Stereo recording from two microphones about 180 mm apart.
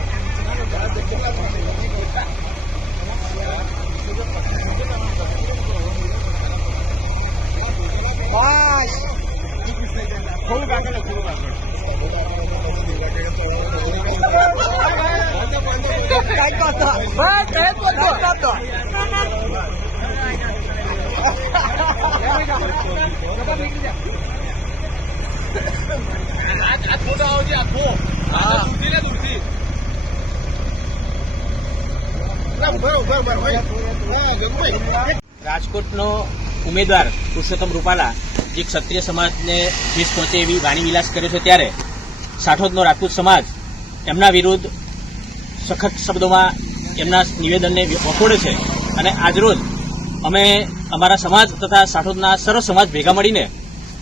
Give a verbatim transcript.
खोल बागल खोल बागल काय करता बस हे बोलतो करतो आज आज फोटो आवजी आखो हां दुसरी रे दुसरी ना बरोबर बरोबर हां जरूर રાજકોટનો ઉમેદવાર પુરુષોત્તમ રૂપાલા જે ક્ષત્રિય સમાજને ઠેસ પહોંચે એવી વાણી વિલાસ કર્યો છે ત્યારે સાઠોદનો રાજપૂત સમાજ એમના વિરુદ્ધ સખત શબ્દોમાં એમના નિવેદનને વખોડે છે અને આજરોજ અમે અમારા સમાજ તથા સાઠોદના સર્વ સમાજ ભેગા મળીને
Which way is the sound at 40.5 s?
Centre (ahead or behind).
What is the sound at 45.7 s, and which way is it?
Speech, centre (ahead or behind).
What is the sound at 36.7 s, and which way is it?
Speech, 15° left (ahead or behind).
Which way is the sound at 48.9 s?
Centre (ahead or behind).